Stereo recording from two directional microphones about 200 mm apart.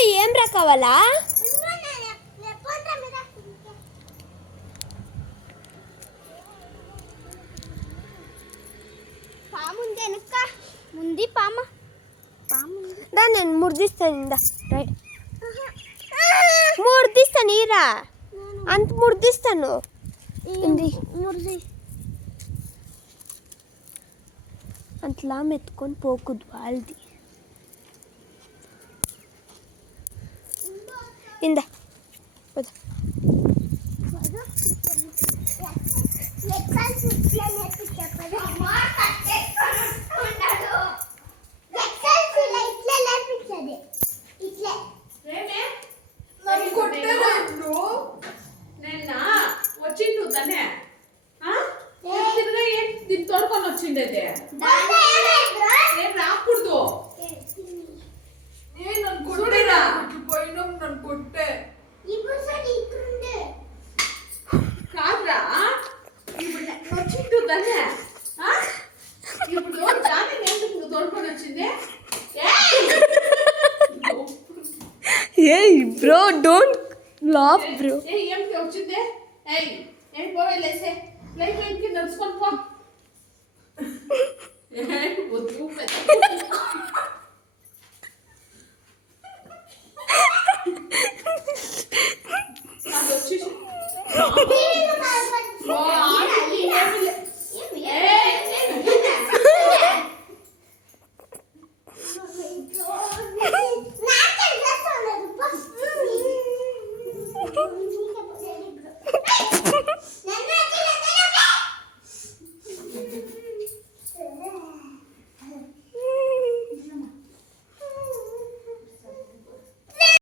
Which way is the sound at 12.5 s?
15° left (ahead or behind).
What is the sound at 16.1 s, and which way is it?
Baby cry, 45° left (ahead or behind).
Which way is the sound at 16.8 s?
10° left (ahead or behind).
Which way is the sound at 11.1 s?
5° left (ahead or behind).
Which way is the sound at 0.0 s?
30° left (ahead or behind).